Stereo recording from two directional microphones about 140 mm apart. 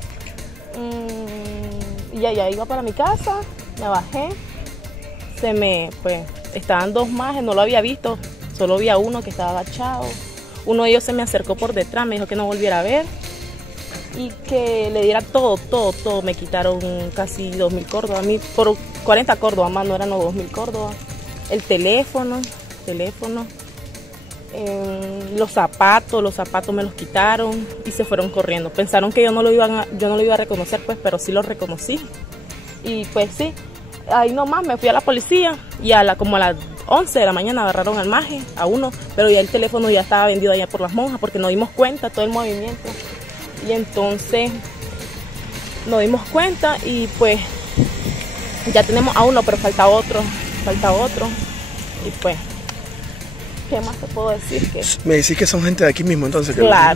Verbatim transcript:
mmm, ya, ya iba para mi casa, me bajé, se me, pues, estaban dos más, no lo había visto, solo vi a uno que estaba agachado. Uno de ellos se me acercó por detrás, me dijo que no volviera a ver y que le diera todo, todo, todo. Me quitaron casi dos mil córdobas, a mí por cuarenta córdobas más, no eran los dos mil córdobas. El teléfono, teléfono, eh, los zapatos, los zapatos me los quitaron y se fueron corriendo. Pensaron que yo no lo iba a, yo no lo iba a reconocer, pues, pero sí lo reconocí. Y pues sí, ahí nomás me fui a la policía y a la, como a las once de la mañana agarraron al maje, a uno, pero ya el teléfono ya estaba vendido allá por las monjas porque nos dimos cuenta, todo el movimiento. Y entonces nos dimos cuenta y pues ya tenemos a uno, pero falta otro, falta otro. Y pues, ¿qué más te puedo decir? Que me decís que son gente de aquí mismo entonces. Claro.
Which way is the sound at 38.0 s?
20° left (ahead or behind).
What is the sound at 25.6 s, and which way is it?
Speech, 15° left (ahead or behind).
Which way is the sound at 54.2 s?
5° left (ahead or behind).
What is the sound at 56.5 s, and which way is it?
Speech, 20° left (ahead or behind).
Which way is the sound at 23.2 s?
Centre (ahead or behind).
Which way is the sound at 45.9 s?
5° left (ahead or behind).